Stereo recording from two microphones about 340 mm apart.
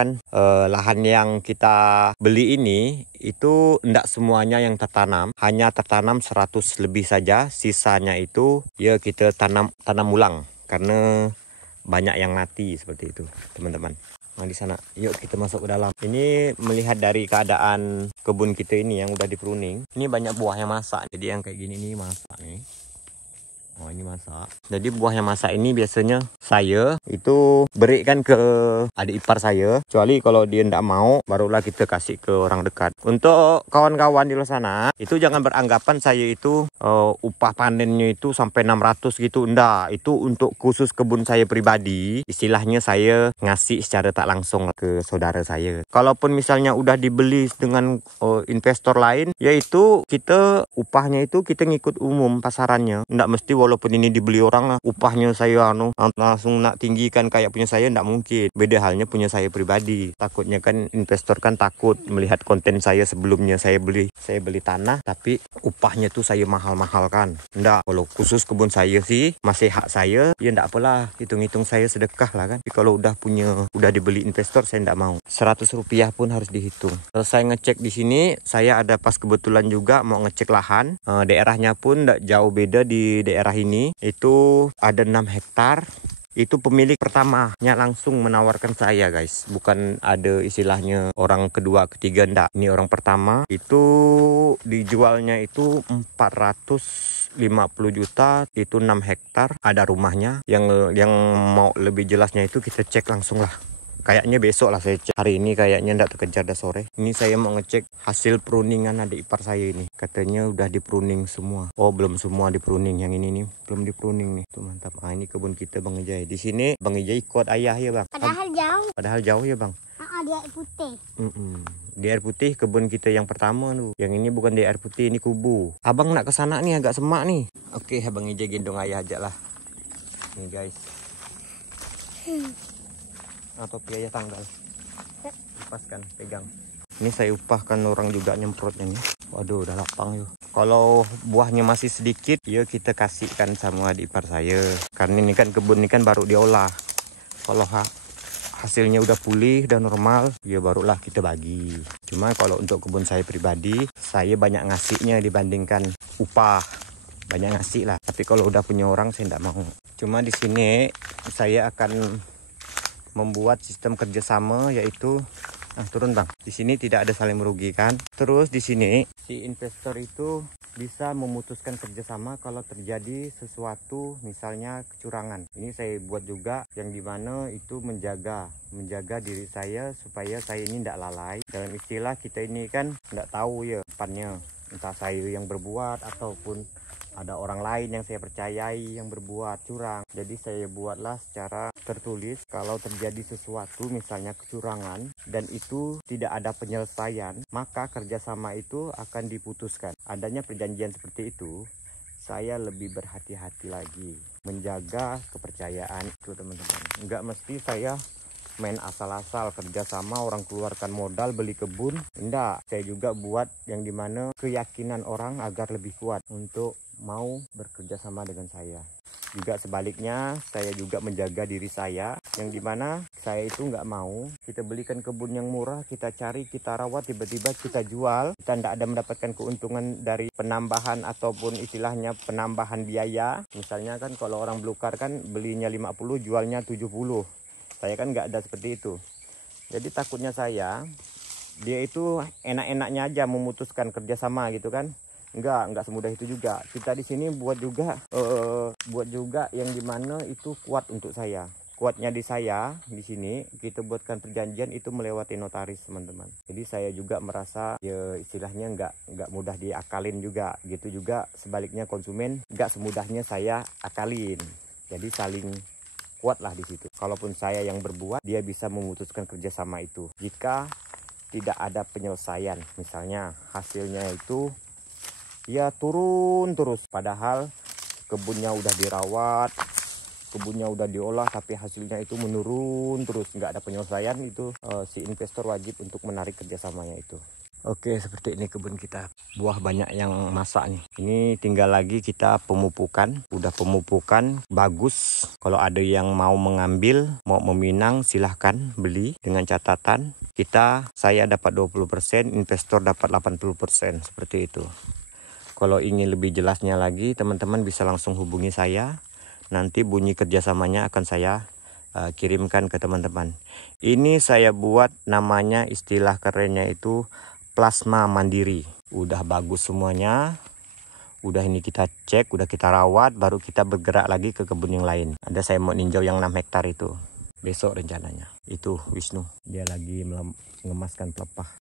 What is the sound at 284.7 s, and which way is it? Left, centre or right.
Speech, centre.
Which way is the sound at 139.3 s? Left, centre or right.
Right.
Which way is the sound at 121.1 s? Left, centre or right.
Right.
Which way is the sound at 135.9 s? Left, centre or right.
Centre.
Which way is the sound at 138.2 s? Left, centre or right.
Right.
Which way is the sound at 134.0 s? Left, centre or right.
Centre.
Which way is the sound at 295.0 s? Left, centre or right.
Centre.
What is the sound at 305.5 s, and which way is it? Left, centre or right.
Speech, centre.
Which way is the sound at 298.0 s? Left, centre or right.
Centre.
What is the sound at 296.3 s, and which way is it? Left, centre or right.
Speech, right.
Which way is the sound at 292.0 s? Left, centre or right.
Right.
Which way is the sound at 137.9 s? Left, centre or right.
Right.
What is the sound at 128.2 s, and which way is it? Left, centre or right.
Speech, right.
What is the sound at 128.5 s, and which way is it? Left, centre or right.
Speech, centre.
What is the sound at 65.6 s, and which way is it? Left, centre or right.
Speech, right.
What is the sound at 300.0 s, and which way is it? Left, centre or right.
Speech, right.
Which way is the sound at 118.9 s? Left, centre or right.
Right.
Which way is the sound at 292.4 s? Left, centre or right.
Right.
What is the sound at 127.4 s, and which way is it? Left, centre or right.
Speech, right.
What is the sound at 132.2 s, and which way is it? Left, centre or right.
Speech, centre.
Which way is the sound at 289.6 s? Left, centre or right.
Right.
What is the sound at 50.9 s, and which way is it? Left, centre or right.
Speech, centre.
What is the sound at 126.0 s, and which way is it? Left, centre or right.
Speech, centre.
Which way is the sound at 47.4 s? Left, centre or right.
Centre.